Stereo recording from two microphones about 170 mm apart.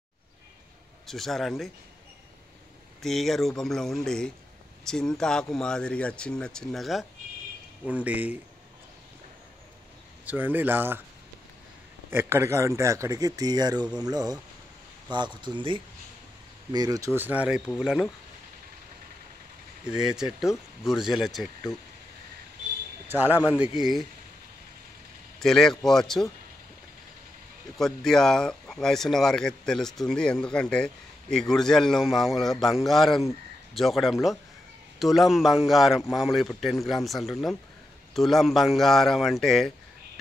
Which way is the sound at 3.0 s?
Centre (ahead or behind).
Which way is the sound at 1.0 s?
Centre (ahead or behind).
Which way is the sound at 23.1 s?
10° right (ahead or behind).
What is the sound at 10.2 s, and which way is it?
Speech, 10° right (ahead or behind).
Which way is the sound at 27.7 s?
5° left (ahead or behind).